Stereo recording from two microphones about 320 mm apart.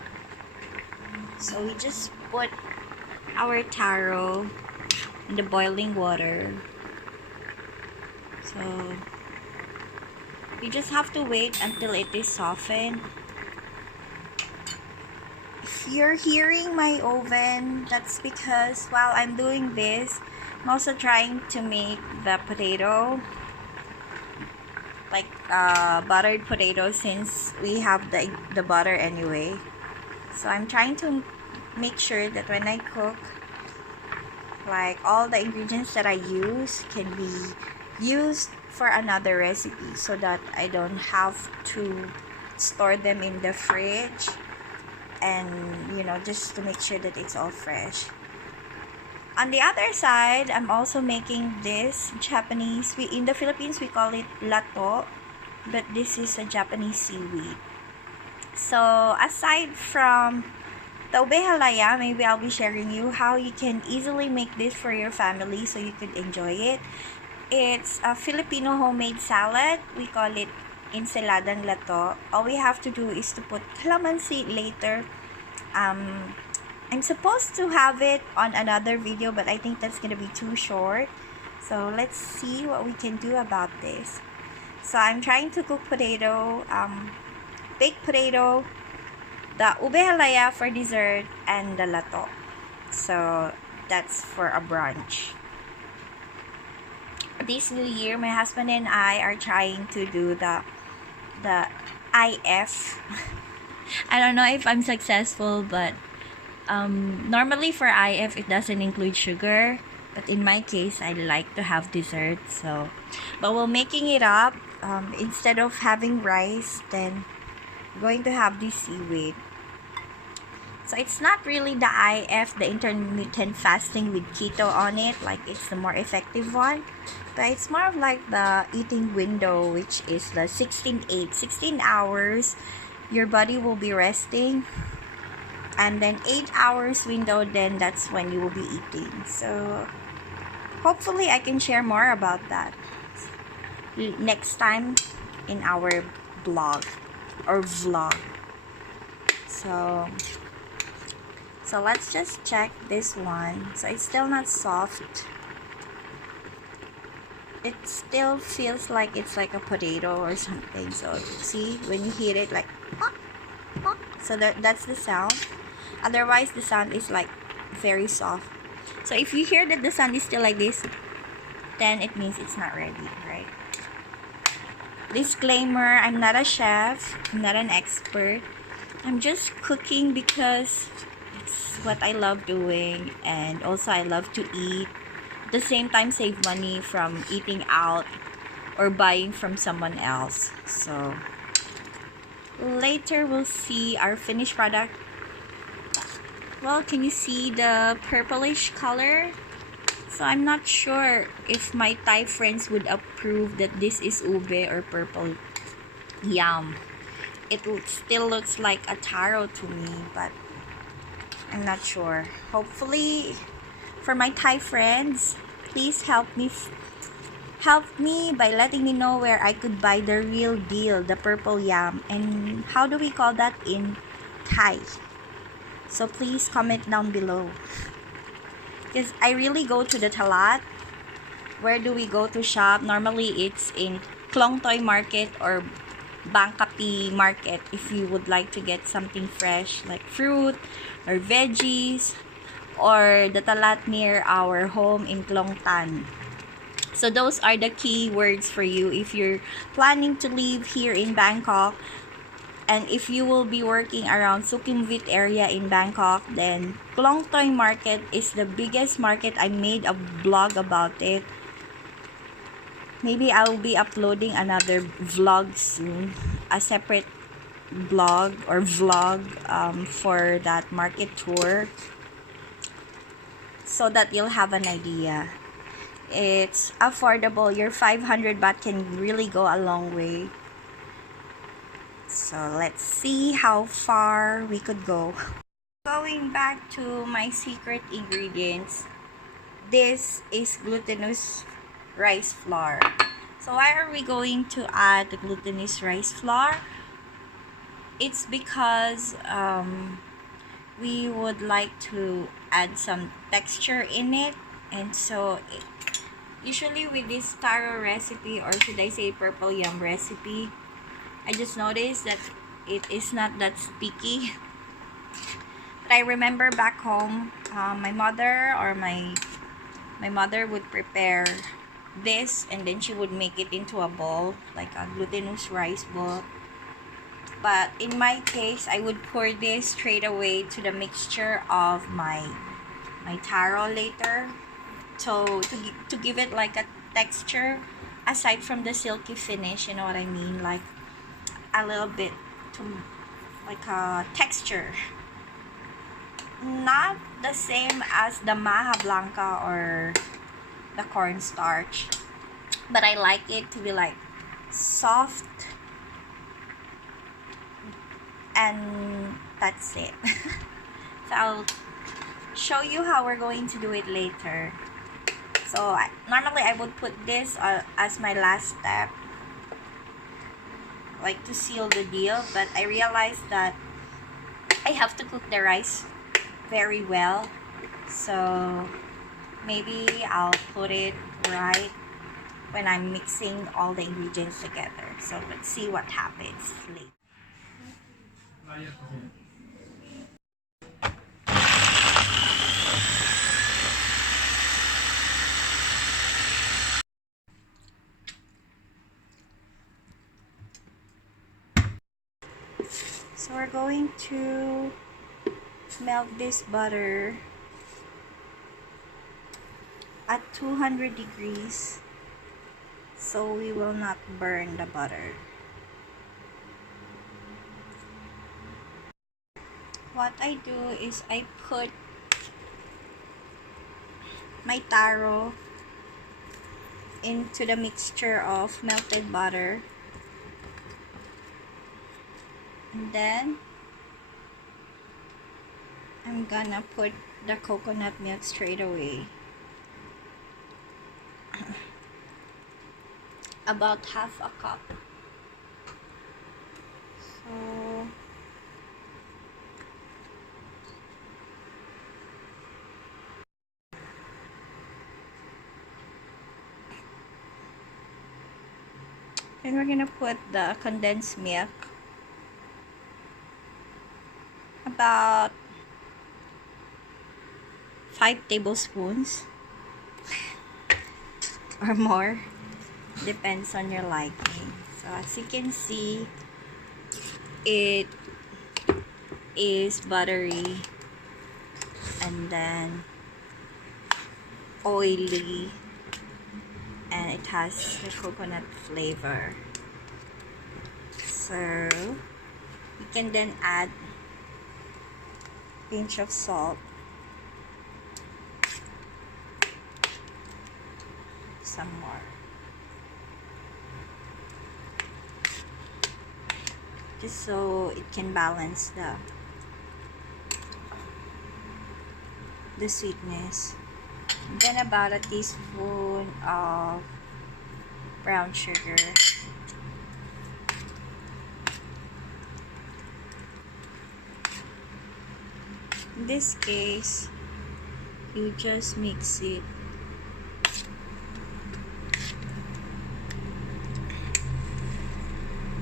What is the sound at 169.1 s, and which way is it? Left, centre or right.
A woman's voice, centre.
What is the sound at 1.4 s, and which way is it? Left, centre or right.
A woman's voice, centre.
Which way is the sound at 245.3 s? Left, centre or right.
Centre.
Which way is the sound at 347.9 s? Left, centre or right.
Centre.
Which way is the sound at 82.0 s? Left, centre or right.
Centre.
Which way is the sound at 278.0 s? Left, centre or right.
Left.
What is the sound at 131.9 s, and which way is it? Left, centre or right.
Speech, left.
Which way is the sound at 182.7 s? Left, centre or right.
Centre.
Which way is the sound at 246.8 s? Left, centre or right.
Centre.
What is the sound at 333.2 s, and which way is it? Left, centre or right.
Speech, centre.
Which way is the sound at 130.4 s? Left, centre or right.
Centre.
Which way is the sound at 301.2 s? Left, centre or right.
Centre.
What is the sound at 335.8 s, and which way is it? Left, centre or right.
Speech, centre.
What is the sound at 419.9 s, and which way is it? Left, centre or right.
Speech, left.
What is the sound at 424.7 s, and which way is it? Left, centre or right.
Speech, left.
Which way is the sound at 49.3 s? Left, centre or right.
Centre.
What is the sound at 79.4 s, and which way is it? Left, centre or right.
A woman's voice, centre.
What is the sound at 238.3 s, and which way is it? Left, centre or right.
Speech, centre.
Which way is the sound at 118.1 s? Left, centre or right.
Left.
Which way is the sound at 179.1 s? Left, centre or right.
Centre.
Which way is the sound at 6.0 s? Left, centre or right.
Left.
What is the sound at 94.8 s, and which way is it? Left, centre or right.
A woman's voice, centre.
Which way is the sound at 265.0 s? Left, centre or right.
Centre.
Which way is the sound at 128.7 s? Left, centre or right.
Centre.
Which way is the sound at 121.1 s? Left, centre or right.
Centre.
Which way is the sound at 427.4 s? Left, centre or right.
Left.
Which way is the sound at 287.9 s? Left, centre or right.
Centre.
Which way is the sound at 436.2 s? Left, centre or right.
Left.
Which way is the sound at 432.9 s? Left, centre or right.
Left.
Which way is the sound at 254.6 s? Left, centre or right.
Centre.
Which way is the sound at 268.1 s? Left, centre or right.
Left.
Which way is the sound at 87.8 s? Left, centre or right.
Centre.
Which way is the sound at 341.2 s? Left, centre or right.
Centre.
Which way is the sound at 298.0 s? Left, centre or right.
Centre.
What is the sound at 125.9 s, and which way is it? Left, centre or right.
Speech, centre.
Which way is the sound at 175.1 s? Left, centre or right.
Centre.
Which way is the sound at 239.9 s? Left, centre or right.
Left.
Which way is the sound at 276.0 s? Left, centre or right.
Centre.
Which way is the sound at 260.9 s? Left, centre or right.
Centre.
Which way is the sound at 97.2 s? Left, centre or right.
Centre.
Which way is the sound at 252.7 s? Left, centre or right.
Centre.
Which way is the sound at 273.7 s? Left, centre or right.
Centre.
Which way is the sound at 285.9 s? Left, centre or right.
Centre.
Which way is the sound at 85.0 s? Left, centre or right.
Centre.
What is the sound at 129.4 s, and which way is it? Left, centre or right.
Speech, left.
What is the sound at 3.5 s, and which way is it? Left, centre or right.
Speech, centre.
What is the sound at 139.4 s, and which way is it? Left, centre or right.
Speech, left.